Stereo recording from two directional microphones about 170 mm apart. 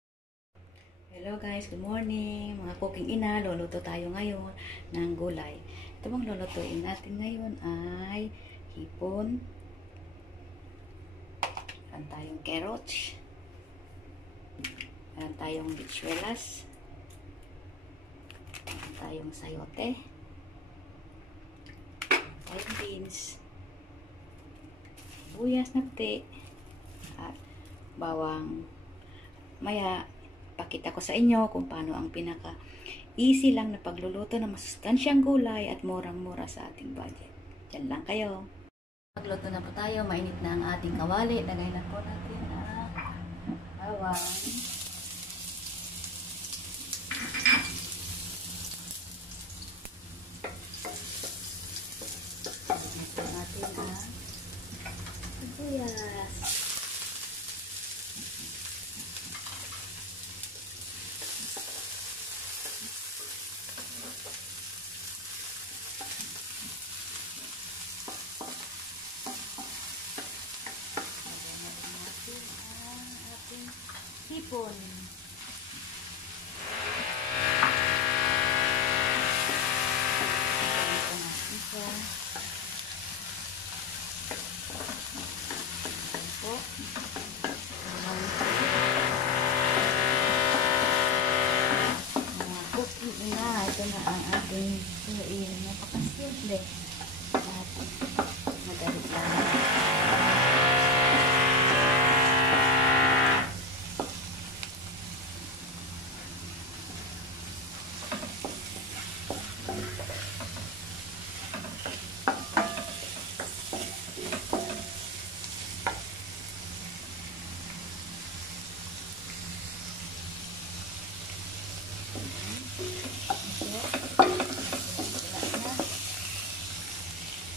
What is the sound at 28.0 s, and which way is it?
A woman's voice, 10° left (ahead or behind).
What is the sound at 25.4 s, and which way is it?
A woman's voice, 10° left (ahead or behind).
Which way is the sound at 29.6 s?
10° left (ahead or behind).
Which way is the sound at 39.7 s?
25° left (ahead or behind).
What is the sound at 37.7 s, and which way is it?
A woman's voice, 10° left (ahead or behind).